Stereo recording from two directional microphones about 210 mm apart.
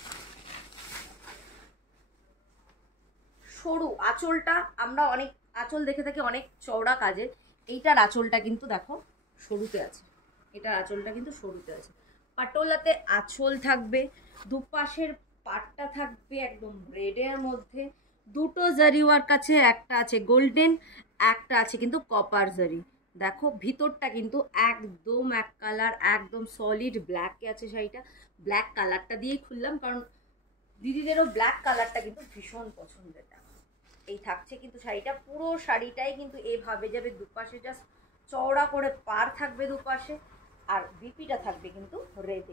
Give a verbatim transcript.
সরু আঁচলটা, আমরা অনেক আঁচল দেখে থাকি অনেক চওড়া কাজের, এইটার আঁচলটা কিন্তু দেখো সরুতে আছে, এটার আঁচলটা কিন্তু সরুতে আছে। পাটোলাতে আঁচল থাকবে, দুপাশের পাটটা থাকবে একদম রেডের মধ্যে, দুটো জারি ওয়ার্ক আছে, একটা আছে গোল্ডেন, একটা আছে কিন্তু কপার জারি। দেখো ভিতরটা কিন্তু একদম এক কালার, একদম সলিড ব্ল্যাকে আছে শাড়িটা। ব্ল্যাক কালারটা দিয়েই খুললাম কারণ দিদিদেরও ব্ল্যাক কালারটা কিন্তু ভীষণ পছন্দের। এই থাকছে কিন্তু শাড়িটা, পুরো শাড়িটাই কিন্তু এভাবে যাবে, দুপাশে জাস্ট চওড়া করে পার থাকবে দুপাশে, আর বিপিটা থাকবে কিন্তু রেডে।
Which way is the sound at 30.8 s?
30° left (ahead or behind).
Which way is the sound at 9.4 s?
40° left (ahead or behind).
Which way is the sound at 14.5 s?
35° left (ahead or behind).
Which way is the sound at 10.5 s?
35° left (ahead or behind).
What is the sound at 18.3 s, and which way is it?
A woman's voice, 40° left (ahead or behind).